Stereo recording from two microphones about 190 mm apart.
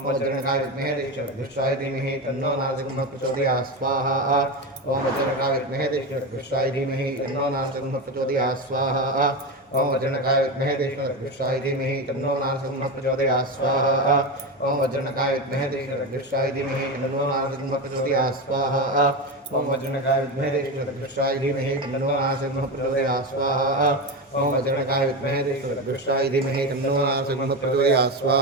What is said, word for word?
वज्रनकाय विद्महे दृष्टाय धीमहि तन्नो नारसिंहः प्रचोदयात् स्वाहा ओम वज्रनकाय विद्महे दृष्टाय धीमहि तन्नो नारसिंहः प्रचोदयात् स्वाहा ओम वज्रनकाय विद्महे दृष्टाय धीमहि तन्नो नारसिंहः प्रचोदयात् स्वाहा ओम वज्रनकाय विद्महे दृष्टाय धीमहि तन्नो नारसिंहः प्रचोदयात् स्वाहा ओम वज्रनकाय विद्महे दृष्टाय धीमहि तन्नो नारसिंहः प्रचोदयात् स्वाहा ओम वज्रनकाय विद्महे दृष्टाय धीमहि तन्नो नारसिंहः प्रचोदयात् स्वाहा।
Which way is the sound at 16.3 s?
55° right (ahead or behind).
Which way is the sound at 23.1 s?
45° right (ahead or behind).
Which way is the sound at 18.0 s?
50° right (ahead or behind).